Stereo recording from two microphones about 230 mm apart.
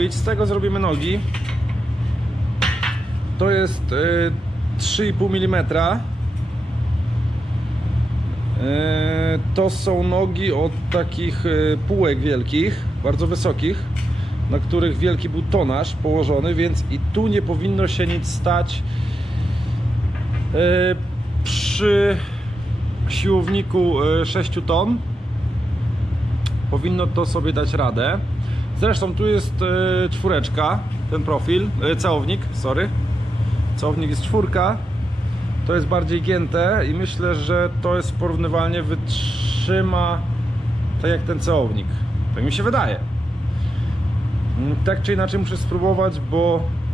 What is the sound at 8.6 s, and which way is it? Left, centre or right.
Speech, right.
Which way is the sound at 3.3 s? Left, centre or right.
Right.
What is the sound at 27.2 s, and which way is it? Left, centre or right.
Speech, right.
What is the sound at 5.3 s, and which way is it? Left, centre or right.
A man's voice, centre.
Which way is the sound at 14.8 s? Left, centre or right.
Right.